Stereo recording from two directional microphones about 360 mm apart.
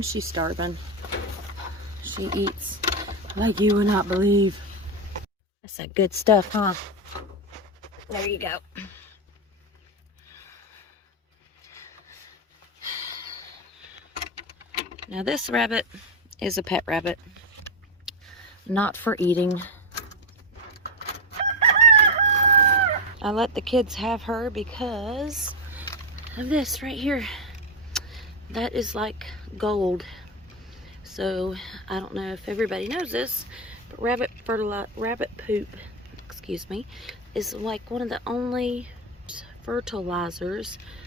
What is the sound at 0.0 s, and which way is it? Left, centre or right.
Speech, right.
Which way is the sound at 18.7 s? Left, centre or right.
Centre.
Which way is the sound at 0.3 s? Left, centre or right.
Centre.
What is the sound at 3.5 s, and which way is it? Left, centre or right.
Speech, centre.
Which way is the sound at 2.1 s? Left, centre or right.
Centre.